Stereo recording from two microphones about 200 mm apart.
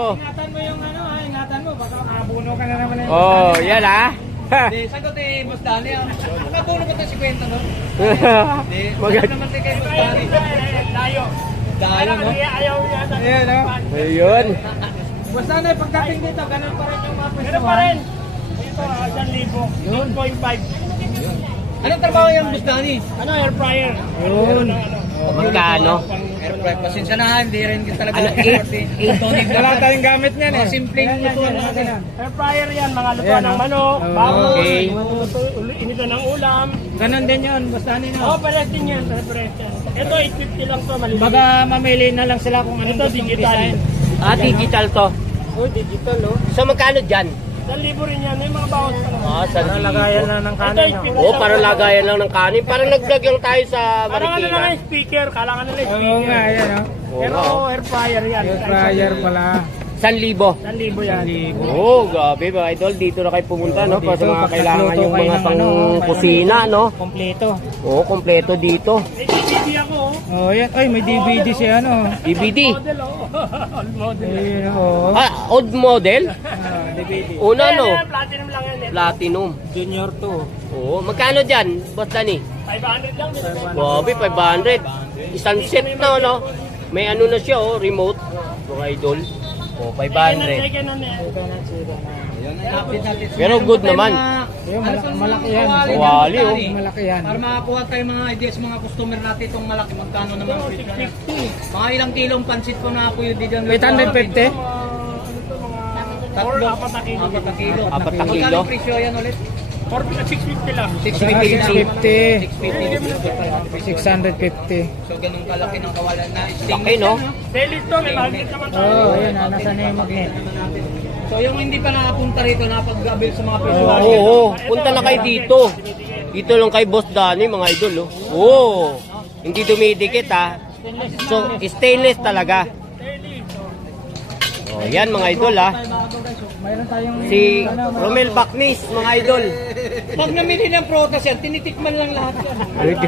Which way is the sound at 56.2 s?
50° left (ahead or behind).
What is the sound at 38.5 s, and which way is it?
A woman's voice, 25° right (ahead or behind).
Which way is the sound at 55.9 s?
35° left (ahead or behind).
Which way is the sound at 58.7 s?
55° left (ahead or behind).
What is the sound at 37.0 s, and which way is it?
Speech, 55° left (ahead or behind).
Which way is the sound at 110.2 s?
Centre (ahead or behind).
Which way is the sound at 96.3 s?
55° left (ahead or behind).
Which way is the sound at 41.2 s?
50° left (ahead or behind).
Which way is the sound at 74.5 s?
50° left (ahead or behind).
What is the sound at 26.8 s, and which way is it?
Speech, 50° left (ahead or behind).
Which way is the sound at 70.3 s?
50° left (ahead or behind).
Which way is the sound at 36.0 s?
25° right (ahead or behind).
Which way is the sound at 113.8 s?
50° left (ahead or behind).